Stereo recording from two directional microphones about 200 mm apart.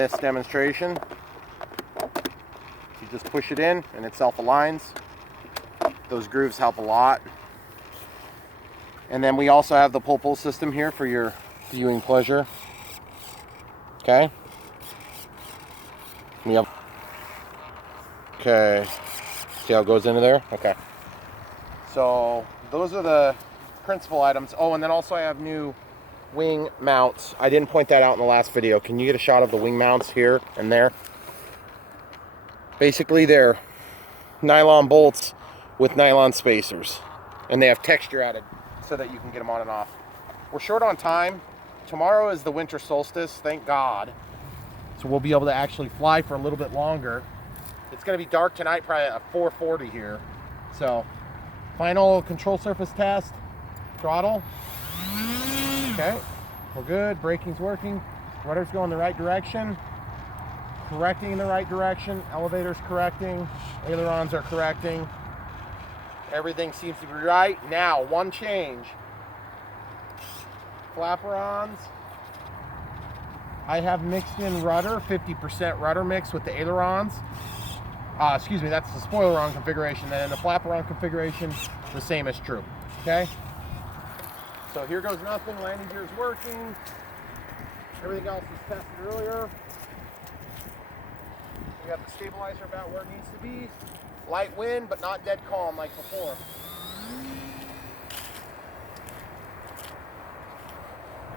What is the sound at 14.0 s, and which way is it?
Speech, 30° right (ahead or behind).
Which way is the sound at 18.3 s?
30° right (ahead or behind).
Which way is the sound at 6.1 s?
10° right (ahead or behind).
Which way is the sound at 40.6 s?
Centre (ahead or behind).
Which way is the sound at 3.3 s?
10° right (ahead or behind).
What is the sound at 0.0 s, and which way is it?
Speech, 15° right (ahead or behind).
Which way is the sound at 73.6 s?
5° right (ahead or behind).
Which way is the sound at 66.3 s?
5° right (ahead or behind).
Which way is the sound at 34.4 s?
35° right (ahead or behind).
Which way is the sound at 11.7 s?
25° right (ahead or behind).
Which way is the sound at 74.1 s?
10° left (ahead or behind).